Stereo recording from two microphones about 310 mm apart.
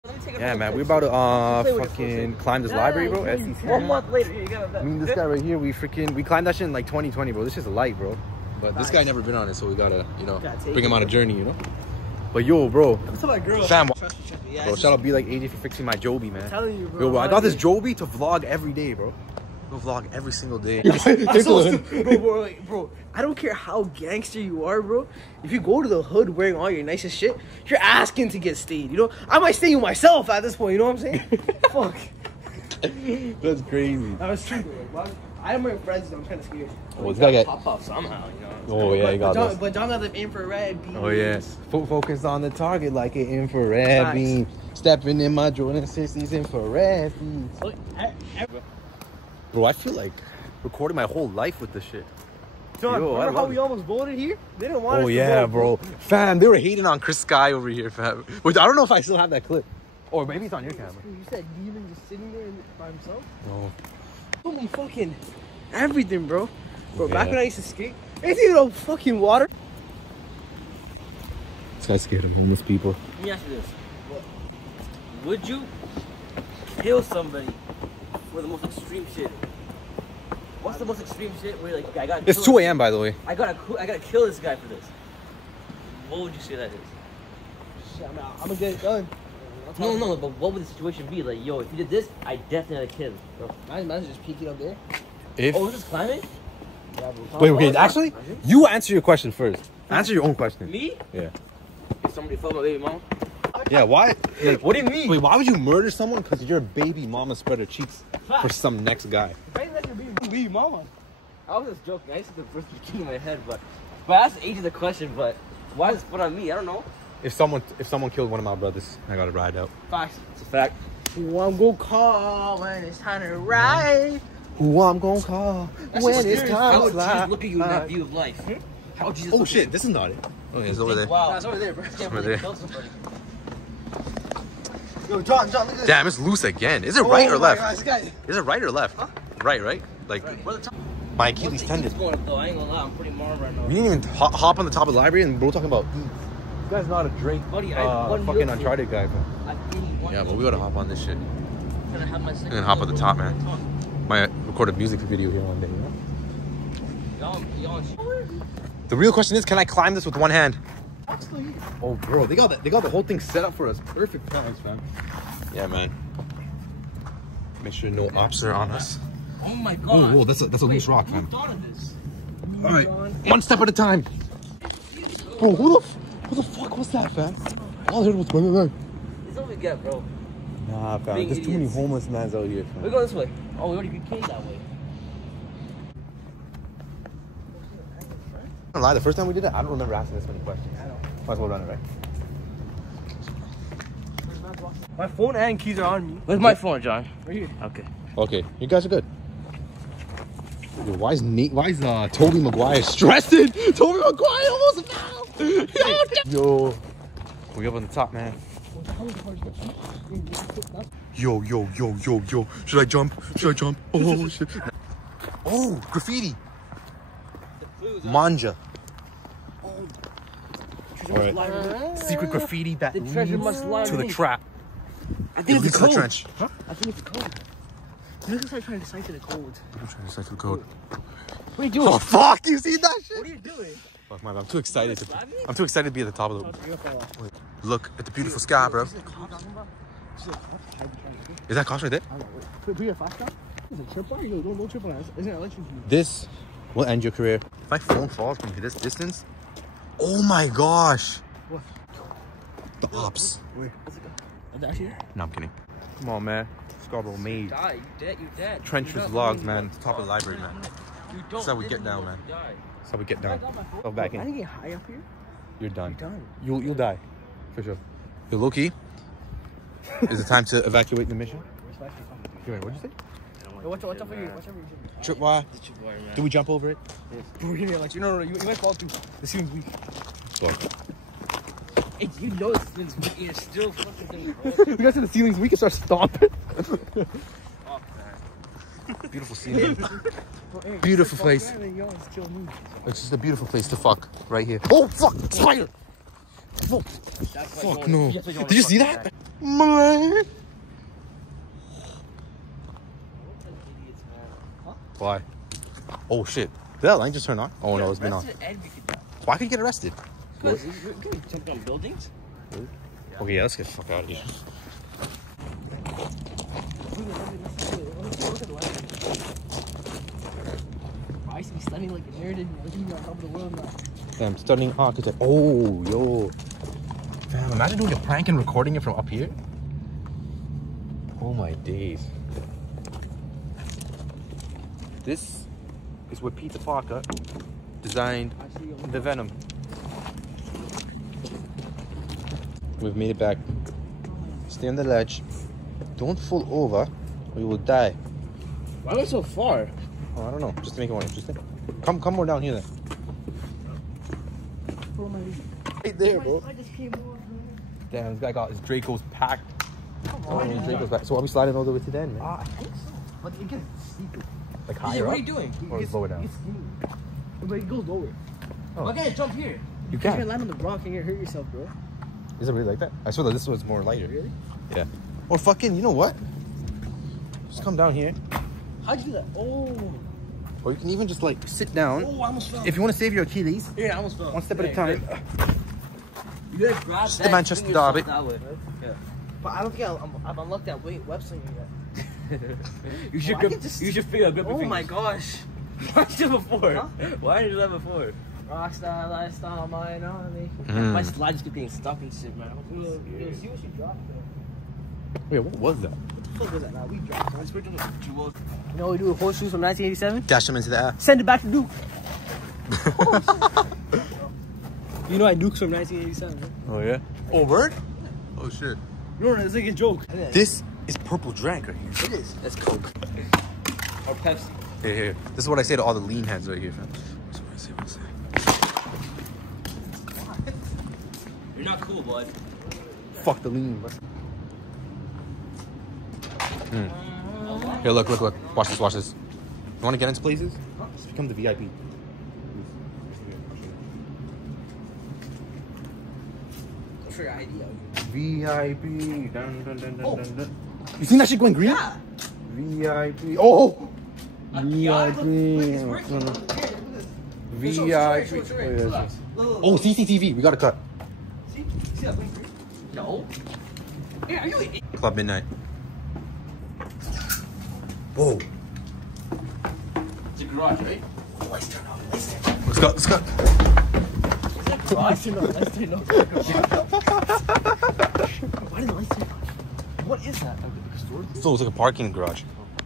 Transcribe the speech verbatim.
Yeah, man, we're about to uh fucking climb this library, bro. S C C. One month later, you got that. Me and this guy right here, we freaking we climbed that shit in like twenty twenty, bro. This is light, bro. But this guy never been on it, so we gotta, you know, bring him on a journey, you know. But yo, bro, I'm talking about girl. Fam, yeah, bro, shout out Be Like A J for fixing my Joby, man. I'm telling you, bro. Yo, bro, I got this Joby to vlog every day, bro. Go vlog every single day. so, bro, bro, like, bro, I don't care how gangster you are, bro. If you go to the hood wearing all your nicest shit, you're asking to get stayed. You know, I might stay you myself at this point. You know what I'm saying? Fuck. That's crazy. That was true. Like, I am wearing friends, so I'm kind of scared. Oh, this guy got pop up somehow. You know. Oh yeah, but, you got this. But John got the infrared beam. Oh yes. Yeah. Focus on the target like an infrared nice. beam. Stepping in my Jordan sixties infrared beams. Look, I, I, Bro, I feel like recording my whole life with this shit. John, Yo, remember how we it. almost voted here? They didn't want oh, us to yeah, vote, bro. Fam, they were hating on Chris Sky over here, fam. Which I don't know if I still have that clip. Or maybe it's on your camera. You said Demon just sitting there by himself? No. Holy fucking everything, bro. Bro, yeah. Back when I used to skate, it's even no fucking water. This guy's scared of homeless people. Let me ask you this. What? Would you kill somebody for the most extreme shit? What's the most extreme shit where like, okay, I got It's two A M by the way. I gotta I gotta kill this guy for this. What would you say that is? Shit, I'm, I'm gonna get it done. No, no, but what would the situation be? Like, yo, if you did this, I definitely had a kid. Bro, imagine just peeking up there. If Oh, is this climbing? Yeah, bro. Wait, wait, actually, you answer your question first. Answer your own question. Me? Yeah. If somebody fell my baby mama? Yeah, why? Like, what do you mean? Wait, why would you murder someone because your baby mama spread her cheeks for some next guy? Why is that your baby, baby mama? I was just joking. I used to the first key in my head, but but I asked A J the question. But why is it put on me? I don't know. If someone if someone killed one of my brothers, I gotta ride out. Facts. It's a fact. Who I'm gonna call when it's time to ride? Who I'm gonna call That's when it's time to ride? Look at you in that view of life. Hmm? How would Jesus? Oh shit! It? This is not it. Oh, yeah, it's over there. Wow, it's over there, bro. It's over there. Yo, John, John, look at this. Damn, it's loose again. Is it oh, right or left? God, guy... Is it right or left? Huh? Right, right? Like, right. My Achilles tendon. Though, I ain't gonna lie, I'm pretty marred right now. We didn't even hop, hop on the top of the library and we're talking about this guy's not a Drake, buddy, I uh, fucking Uncharted guy, bro. Yeah, but we gotta hop on this shit. And then hop on the top, man. Might record a music video here one day, you know? The real question is, can I climb this with one hand? Absolutely. Oh, bro, they got that. They got the whole thing set up for us. Perfect for us, fam. Yeah, man. Make sure no ops are on us. Oh my god. Whoa, whoa, that's a that's a Wait, loose rock, man. Who thought of this? All right, one step at a time. Bro, who the f who the fuck was that, fam? All I heard was going on. This is what we get, bro. Nah, fam. Being There's idiots. too many homeless mans out here, fam. We're going this way. Oh, we already came that way. I'm not gonna lie, the first time we did it, I don't remember asking this many questions. I know. Might as well run it, right? My phone and keys are on me. Where's my phone, John? Right here. Okay. Okay, you guys are good. Yo, why is Nate? Why is uh, Tobey Maguire stressing? Tobey Maguire almost fell. Yo, we up on the top, man. Yo, yo, yo, yo, yo. Should I jump? Should I jump? Oh shit! Oh, graffiti. Manja. Oh. Right. Uh, Secret graffiti that the leads must lie to the trap. I think it it's the code. Trench. Huh? I think it's the code. Let's start trying to decipher the code. I'm trying to decipher the code. What are you doing? Oh fuck! You see that shit? What are you doing? Fuck my bad. I'm too excited to. I'm too excited to be at the top of the. Look at the beautiful sky, bro. Is that cops right there? Put your flash down. Is it trip bar? Don't don't trip on that. Isn't it electric? This will end your career. If my phone falls from this distance, Oh my gosh. What? The ops. Wait, where's it go? Are they here? No, I'm kidding. Come on, man. Scarborough made. You die. You dead. You dead. Trenches vlogs, man. Top of the library, man. You don't. That's how we get down, man. That's how we get down. Go back in. Can I get high up here? You're done. You're done. You'll, you'll die. For sure. Yo, Loki. Is it time to evacuate the mission? Wait, what'd you say? Watch out for you. Watch out for you. Tripwire. Tripwire, do we jump over it? Yes. We're gonna like, no, no, no. You, you might fall through. This seems weak. Go. Hey, you know this thing's weak. It's still fucking. We got to the ceiling's weak and start stomping. Fuck that. Beautiful ceiling. Beautiful place. It's just a beautiful place to fuck right here. Oh fuck! It's fire! Fuck! Fuck no! Did you see that? Man. Why? Oh shit! Did that line just turn on? Oh no, it's been on. Why could you get arrested? Because you're getting jumped on buildings. Okay, yeah, let's get the fuck out of here. I see stunning like a nerd and on top of the world now. Damn, stunning architect. Oh, yo. Damn, imagine doing a prank and recording it from up here. Oh my days. This is what Peter Parker designed the Venom. We've made it back. Stay on the ledge. Don't fall over or you will die. Why not so far? Oh, I don't know. Just to make it more interesting. Come, come more down here then. Right there, bro. Damn, this guy got his Draco's packed. Oh, I mean, Draco's back. So are we sliding all the way to the end, man? Uh, I think so. But it gets steeper. Like higher yeah, what up? What are you doing? Or it's lower down? But it goes lower. Oh. Why can't you jump here? You can't. You're gonna land on the rock and you're gonna hurt yourself, bro. Is it really like that? I swear that this one's more lighter. Really? Yeah. Or fucking, you know what? Just come down here. How'd you do that? Oh. Or you can even just like sit down. Oh, I almost fell. If you want to save your Achilles. Yeah, I almost fell. One step yeah, at a time. You gotta grab just that. The Manchester Derby. That way, right? Yeah. But I don't think I'm, I've unlocked that weight web slinger yet. you should. Oh, grip, just, you should feel a grip. Oh my gosh. Why did you do that before? Huh? Why did you do that before? Rockstar lifestyle, my enemy. Mm. My slide just kept getting stuck and shit, man. Yo, see what she dropped there. Wait, what was that? What the fuck was that? Nah, we dropped it. We're doing jewels. You know what we do with horseshoes from nineteen eighty-seven? Dash them into the air. Send it back to Duke. Oh, you know I Duke's from nineteen eighty-seven, right? Oh, yeah? Oh, word? Oh, shit. No, no, it's like a joke. This is purple drink right here. It is. That's Coke. Or Pepsi. Here, here. This is what I say to all the lean heads right here, fam. That's what I say, what I say. You're not cool, bud. Fuck the lean, bud. Mm. Here, look, look, look. Watch this, watch this. You want to get into places? Just become the V I P. Don't show your I D out. V I P. Dun, dun, dun, oh. dun, dun. You seen that shit going green? Yeah. V I P. Oh! V I P. V I P. Oh, C C T V. We gotta cut. See? See that going green? No. Hey, are you an Club Midnight. Whoa. It's a garage, right? Let's turn off. Let's turn off. Let's go. Let's go. Is that a garage? No, let's turn off. Why did the lights turn off? What is that? Like a storage? So it's like a parking garage.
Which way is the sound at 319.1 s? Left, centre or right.
Left.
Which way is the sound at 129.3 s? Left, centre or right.
Left.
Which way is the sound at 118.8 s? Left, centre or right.
Right.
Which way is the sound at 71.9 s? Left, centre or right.
Centre.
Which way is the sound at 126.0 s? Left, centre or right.
Centre.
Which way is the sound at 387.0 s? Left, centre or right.
Centre.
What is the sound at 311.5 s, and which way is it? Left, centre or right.
Speech, right.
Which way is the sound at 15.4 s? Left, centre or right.
Centre.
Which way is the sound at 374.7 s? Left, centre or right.
Left.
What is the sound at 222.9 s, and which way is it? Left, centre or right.
Speech, centre.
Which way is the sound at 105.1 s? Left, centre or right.
Right.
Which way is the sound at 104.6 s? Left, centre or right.
Centre.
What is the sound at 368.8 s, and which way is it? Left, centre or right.
Speech, centre.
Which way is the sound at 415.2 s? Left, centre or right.
Centre.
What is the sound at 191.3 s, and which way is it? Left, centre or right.
Speech, centre.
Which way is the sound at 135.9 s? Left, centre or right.
Centre.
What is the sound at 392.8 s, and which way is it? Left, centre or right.
Speech, left.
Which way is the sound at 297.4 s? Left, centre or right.
Left.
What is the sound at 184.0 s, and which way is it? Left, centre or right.
Speech, centre.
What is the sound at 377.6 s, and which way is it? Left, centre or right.
Speech, centre.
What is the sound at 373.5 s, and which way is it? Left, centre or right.
Speech, left.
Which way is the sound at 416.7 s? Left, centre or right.
Centre.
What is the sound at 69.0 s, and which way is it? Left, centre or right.
Speech, centre.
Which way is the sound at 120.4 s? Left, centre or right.
Centre.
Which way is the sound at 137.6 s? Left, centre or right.
Centre.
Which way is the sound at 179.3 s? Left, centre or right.
Centre.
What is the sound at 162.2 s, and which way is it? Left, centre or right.
Speech, left.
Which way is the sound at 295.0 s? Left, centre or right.
Left.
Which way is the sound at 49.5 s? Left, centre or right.
Centre.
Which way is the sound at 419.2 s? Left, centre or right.
Left.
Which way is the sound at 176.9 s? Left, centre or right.
Centre.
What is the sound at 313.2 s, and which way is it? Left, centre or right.
Speech, left.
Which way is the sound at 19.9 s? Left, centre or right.
Centre.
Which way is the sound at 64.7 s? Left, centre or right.
Centre.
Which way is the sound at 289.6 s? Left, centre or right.
Right.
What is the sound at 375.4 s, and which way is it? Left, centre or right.
Speech, left.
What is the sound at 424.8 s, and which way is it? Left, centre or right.
Speech, centre.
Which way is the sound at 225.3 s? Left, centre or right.
Right.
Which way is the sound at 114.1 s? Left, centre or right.
Centre.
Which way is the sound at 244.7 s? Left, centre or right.
Left.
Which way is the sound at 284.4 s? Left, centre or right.
Centre.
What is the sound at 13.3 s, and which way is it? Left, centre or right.
Speech, left.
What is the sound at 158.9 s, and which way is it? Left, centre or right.
Speech, centre.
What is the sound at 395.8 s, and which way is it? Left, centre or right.
Speech, left.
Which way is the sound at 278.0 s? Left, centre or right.
Left.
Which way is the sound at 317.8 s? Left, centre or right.
Centre.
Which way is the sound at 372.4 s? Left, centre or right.
Centre.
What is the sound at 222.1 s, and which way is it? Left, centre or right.
Speech, centre.